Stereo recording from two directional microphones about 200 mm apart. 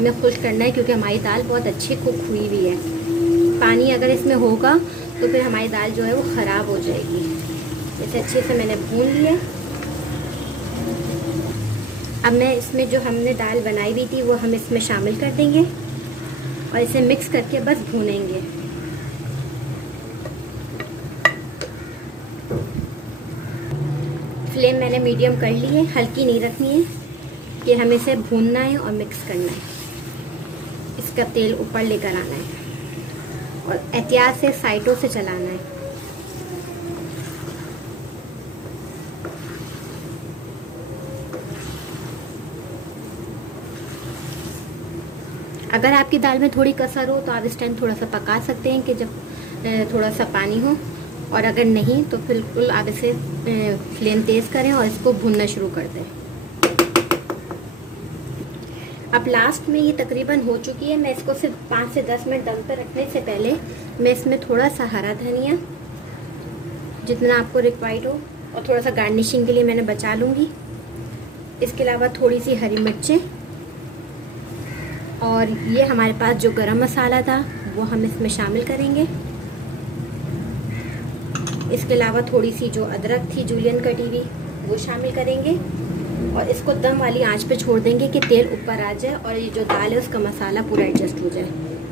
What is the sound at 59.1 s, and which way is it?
A woman's voice, 45° right (ahead or behind).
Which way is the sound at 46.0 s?
55° right (ahead or behind).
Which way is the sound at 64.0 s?
55° right (ahead or behind).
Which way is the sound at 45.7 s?
55° right (ahead or behind).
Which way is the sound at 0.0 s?
45° right (ahead or behind).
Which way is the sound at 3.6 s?
50° right (ahead or behind).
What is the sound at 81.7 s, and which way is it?
A woman's voice, 55° right (ahead or behind).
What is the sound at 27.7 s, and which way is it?
A woman's voice, 50° right (ahead or behind).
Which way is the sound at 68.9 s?
55° right (ahead or behind).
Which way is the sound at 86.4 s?
40° right (ahead or behind).